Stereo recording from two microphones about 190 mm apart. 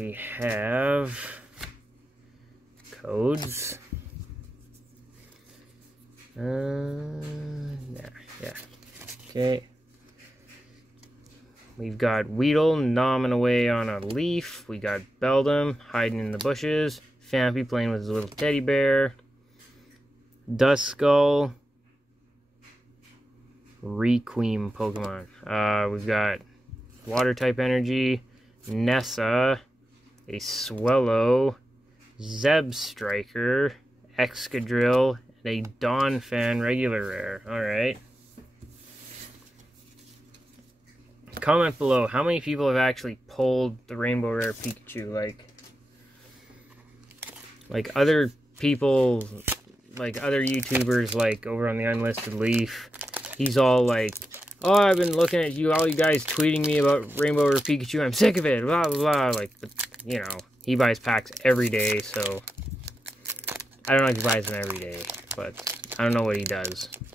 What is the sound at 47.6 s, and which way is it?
Speech, centre (ahead or behind).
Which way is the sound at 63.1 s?
10° right (ahead or behind).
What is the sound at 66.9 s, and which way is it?
Typing, 10° right (ahead or behind).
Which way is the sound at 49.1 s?
10° right (ahead or behind).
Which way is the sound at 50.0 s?
5° left (ahead or behind).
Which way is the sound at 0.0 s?
10° right (ahead or behind).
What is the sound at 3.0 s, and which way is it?
Filing, 5° right (ahead or behind).